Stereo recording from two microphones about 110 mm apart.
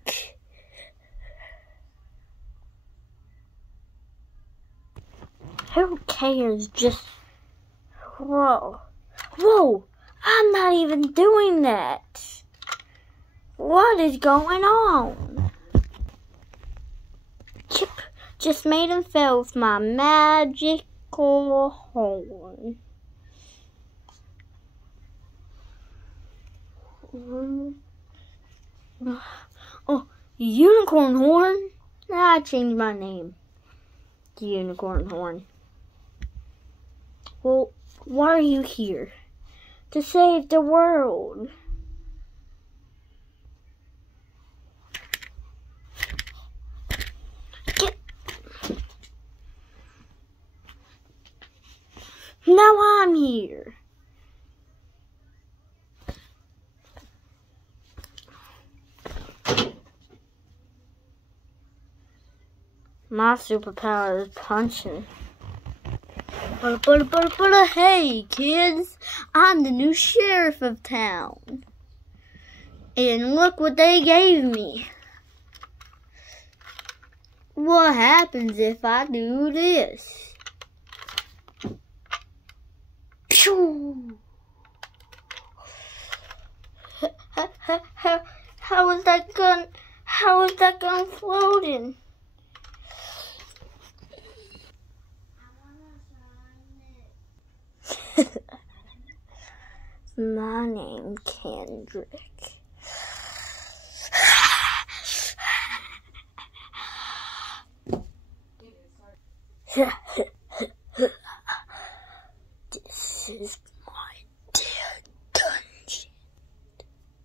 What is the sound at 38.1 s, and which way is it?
A woman's voice, 10° left (ahead or behind).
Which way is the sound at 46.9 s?
5° left (ahead or behind).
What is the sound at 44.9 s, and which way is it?
Typing, centre (ahead or behind).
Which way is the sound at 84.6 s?
5° right (ahead or behind).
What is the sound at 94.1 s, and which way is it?
Dog, 45° left (ahead or behind).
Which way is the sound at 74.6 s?
25° left (ahead or behind).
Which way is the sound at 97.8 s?
20° left (ahead or behind).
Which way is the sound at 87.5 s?
25° left (ahead or behind).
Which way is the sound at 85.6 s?
35° left (ahead or behind).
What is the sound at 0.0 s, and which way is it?
Sneeze, 15° left (ahead or behind).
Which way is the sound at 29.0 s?
5° left (ahead or behind).